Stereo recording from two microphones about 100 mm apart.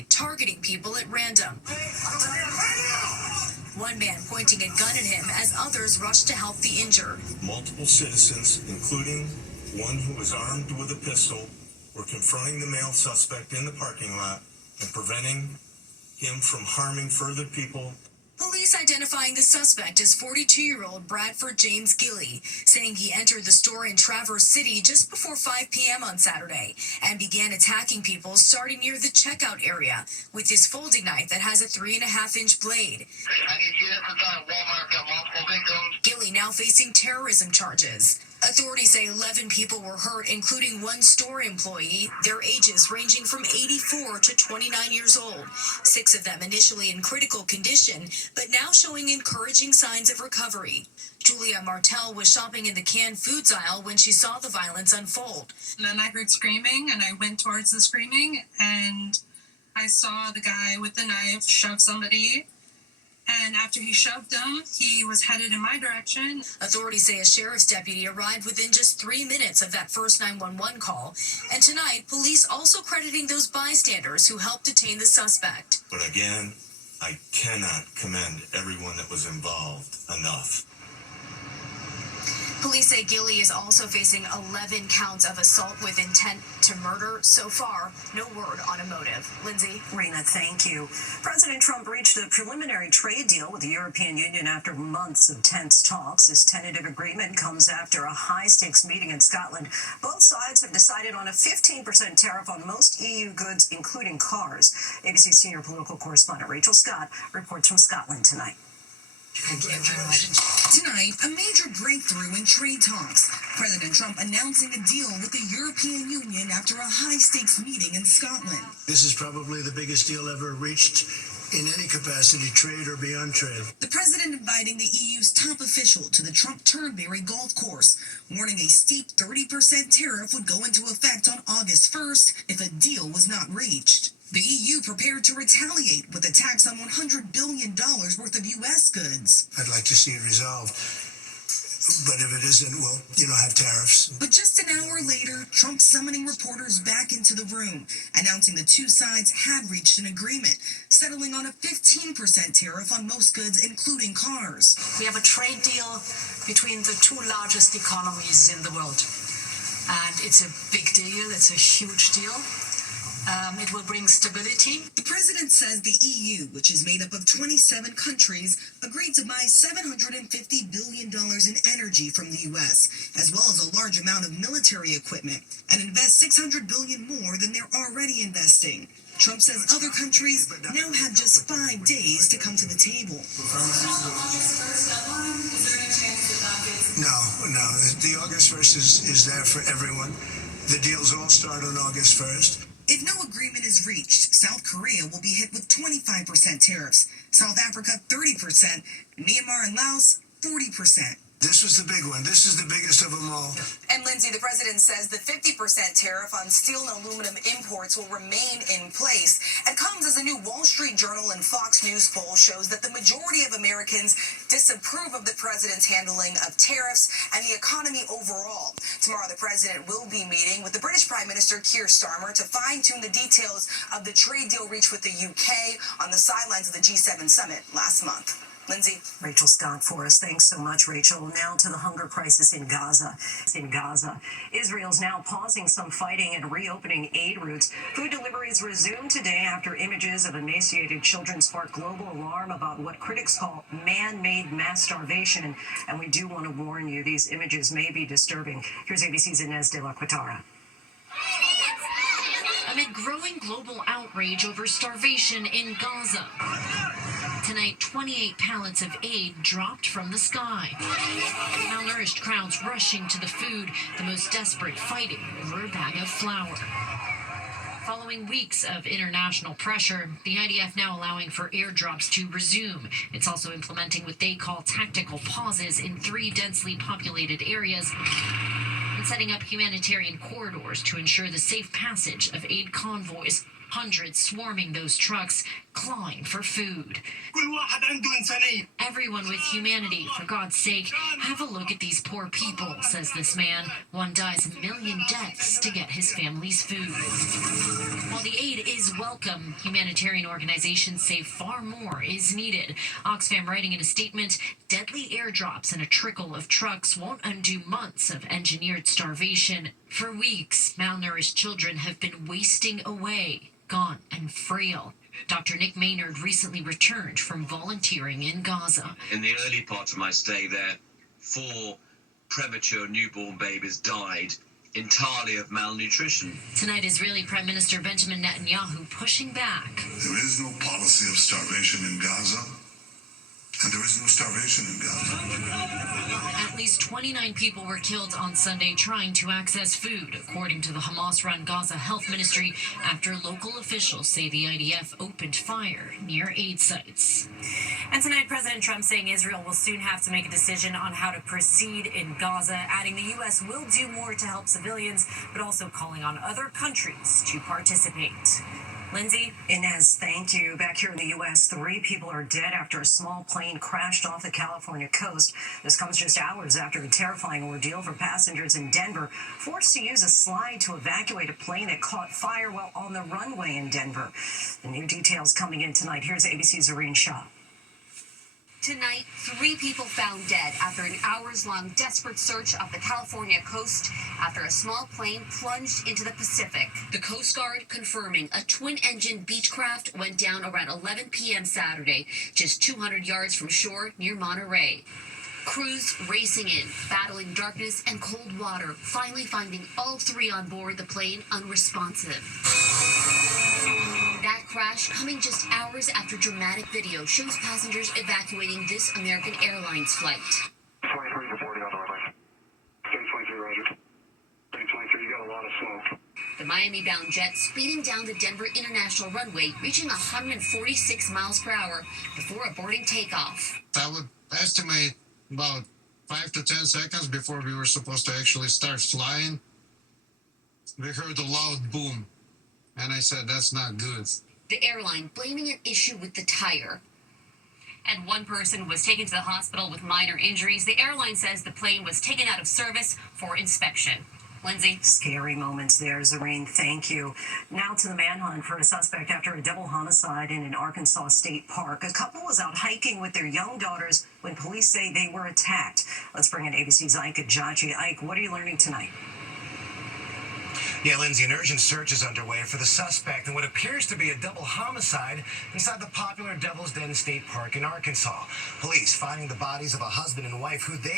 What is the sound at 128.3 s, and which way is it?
Speech, 25° left (ahead or behind).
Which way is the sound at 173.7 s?
25° left (ahead or behind).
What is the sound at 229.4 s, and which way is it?
Speech, 30° left (ahead or behind).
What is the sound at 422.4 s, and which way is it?
A woman's voice, 5° right (ahead or behind).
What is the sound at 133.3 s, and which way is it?
Speech, 25° left (ahead or behind).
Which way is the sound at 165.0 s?
25° left (ahead or behind).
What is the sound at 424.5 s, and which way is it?
A woman's voice, 5° right (ahead or behind).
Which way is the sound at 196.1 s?
25° left (ahead or behind).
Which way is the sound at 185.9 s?
25° left (ahead or behind).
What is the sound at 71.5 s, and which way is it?
A woman's voice, 25° left (ahead or behind).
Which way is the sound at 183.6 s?
25° left (ahead or behind).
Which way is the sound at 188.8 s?
25° left (ahead or behind).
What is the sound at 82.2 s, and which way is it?
A woman's voice, 25° left (ahead or behind).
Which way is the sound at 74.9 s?
25° left (ahead or behind).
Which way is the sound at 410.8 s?
Centre (ahead or behind).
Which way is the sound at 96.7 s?
25° left (ahead or behind).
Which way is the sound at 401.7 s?
5° right (ahead or behind).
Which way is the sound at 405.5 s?
5° right (ahead or behind).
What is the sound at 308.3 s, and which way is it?
Speech, centre (ahead or behind).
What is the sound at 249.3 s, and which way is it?
A woman's voice, 5° right (ahead or behind).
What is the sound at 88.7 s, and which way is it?
A woman's voice, 25° left (ahead or behind).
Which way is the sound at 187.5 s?
25° left (ahead or behind).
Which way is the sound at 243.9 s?
Centre (ahead or behind).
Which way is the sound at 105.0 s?
25° left (ahead or behind).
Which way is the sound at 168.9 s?
25° left (ahead or behind).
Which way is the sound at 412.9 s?
Centre (ahead or behind).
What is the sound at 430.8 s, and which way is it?
A woman's voice, 5° right (ahead or behind).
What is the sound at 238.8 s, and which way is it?
A woman's voice, centre (ahead or behind).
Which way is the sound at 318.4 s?
Centre (ahead or behind).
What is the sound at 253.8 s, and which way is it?
A woman's voice, centre (ahead or behind).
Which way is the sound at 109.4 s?
25° left (ahead or behind).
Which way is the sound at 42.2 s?
25° left (ahead or behind).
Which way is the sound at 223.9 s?
30° left (ahead or behind).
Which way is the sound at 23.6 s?
20° left (ahead or behind).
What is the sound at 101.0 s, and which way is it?
Speech, 25° left (ahead or behind).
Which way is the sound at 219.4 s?
25° left (ahead or behind).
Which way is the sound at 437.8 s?
10° right (ahead or behind).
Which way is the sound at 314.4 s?
Centre (ahead or behind).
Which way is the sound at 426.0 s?
5° right (ahead or behind).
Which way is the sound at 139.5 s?
25° left (ahead or behind).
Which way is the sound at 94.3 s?
25° left (ahead or behind).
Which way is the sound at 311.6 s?
5° right (ahead or behind).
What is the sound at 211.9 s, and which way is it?
Speech, 30° left (ahead or behind).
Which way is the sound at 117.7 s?
25° left (ahead or behind).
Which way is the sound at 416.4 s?
5° right (ahead or behind).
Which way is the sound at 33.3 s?
25° left (ahead or behind).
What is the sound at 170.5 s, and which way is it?
A man's voice, 30° left (ahead or behind).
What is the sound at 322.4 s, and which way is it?
Speech, centre (ahead or behind).